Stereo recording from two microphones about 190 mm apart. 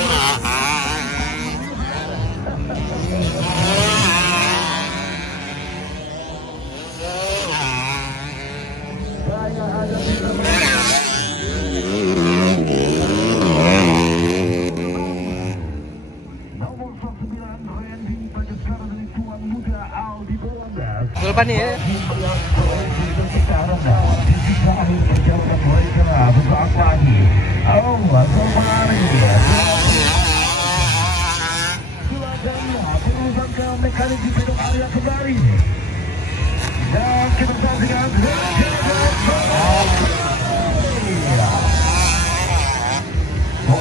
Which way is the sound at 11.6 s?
30° right (ahead or behind).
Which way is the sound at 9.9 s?
25° left (ahead or behind).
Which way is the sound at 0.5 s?
10° left (ahead or behind).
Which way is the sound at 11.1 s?
35° right (ahead or behind).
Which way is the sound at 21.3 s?
5° left (ahead or behind).